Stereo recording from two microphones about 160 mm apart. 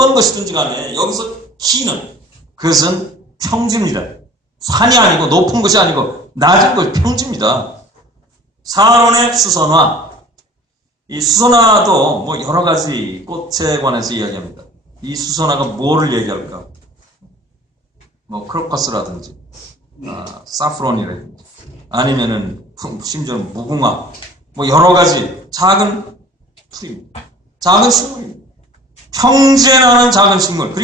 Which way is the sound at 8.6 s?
25° right (ahead or behind).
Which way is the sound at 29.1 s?
25° right (ahead or behind).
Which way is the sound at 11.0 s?
25° right (ahead or behind).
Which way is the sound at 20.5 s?
25° right (ahead or behind).